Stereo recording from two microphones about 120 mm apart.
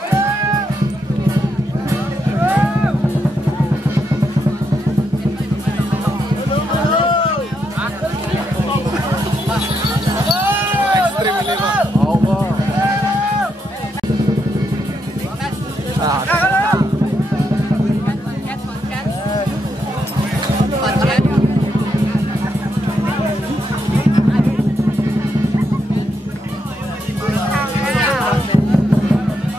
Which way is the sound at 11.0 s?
40° right (ahead or behind).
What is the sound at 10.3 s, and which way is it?
Music, 15° right (ahead or behind).